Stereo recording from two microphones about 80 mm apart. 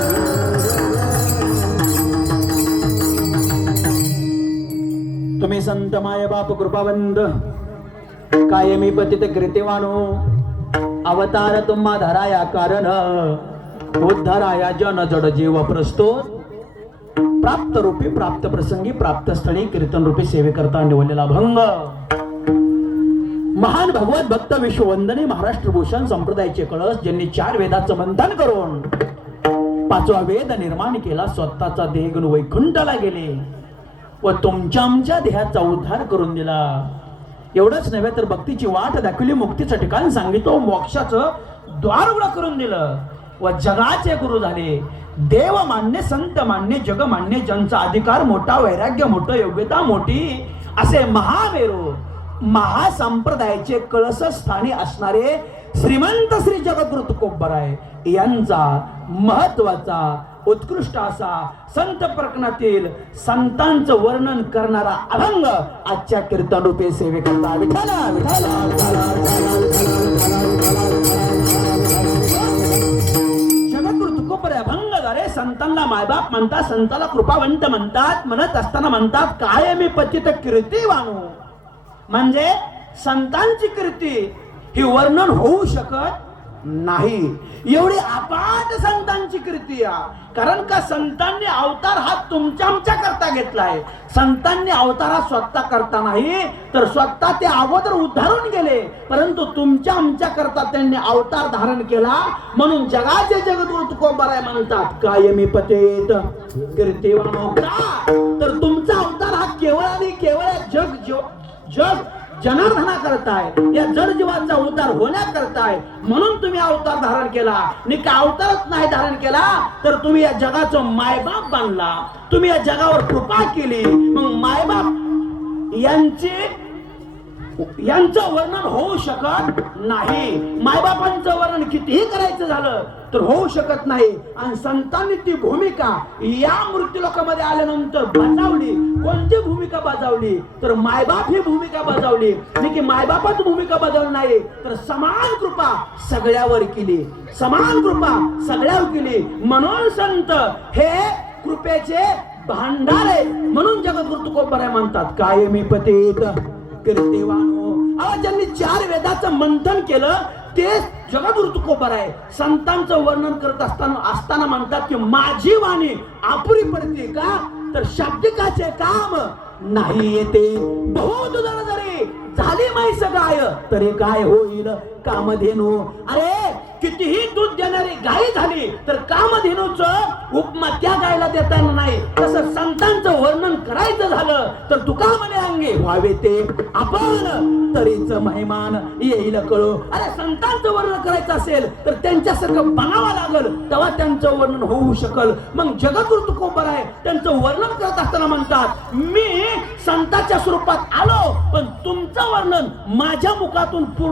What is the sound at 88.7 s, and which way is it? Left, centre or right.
A woman's voice, left.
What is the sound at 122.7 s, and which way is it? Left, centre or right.
A woman's voice, left.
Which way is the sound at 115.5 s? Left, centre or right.
Left.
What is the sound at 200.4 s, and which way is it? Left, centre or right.
Speech, left.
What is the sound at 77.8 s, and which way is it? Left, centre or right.
A woman's voice, left.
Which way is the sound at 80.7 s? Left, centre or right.
Left.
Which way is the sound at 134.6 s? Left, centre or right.
Left.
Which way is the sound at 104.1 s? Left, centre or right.
Left.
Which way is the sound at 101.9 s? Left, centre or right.
Left.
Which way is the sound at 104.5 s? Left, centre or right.
Left.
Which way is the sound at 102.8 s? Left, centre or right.
Left.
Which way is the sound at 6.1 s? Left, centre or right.
Left.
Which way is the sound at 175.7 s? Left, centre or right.
Left.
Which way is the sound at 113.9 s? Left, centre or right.
Left.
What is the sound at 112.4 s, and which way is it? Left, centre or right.
Speech, left.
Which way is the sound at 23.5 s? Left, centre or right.
Left.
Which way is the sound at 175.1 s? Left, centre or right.
Left.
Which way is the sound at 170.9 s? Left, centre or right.
Left.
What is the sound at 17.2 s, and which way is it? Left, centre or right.
A man's voice, left.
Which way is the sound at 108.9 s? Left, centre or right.
Left.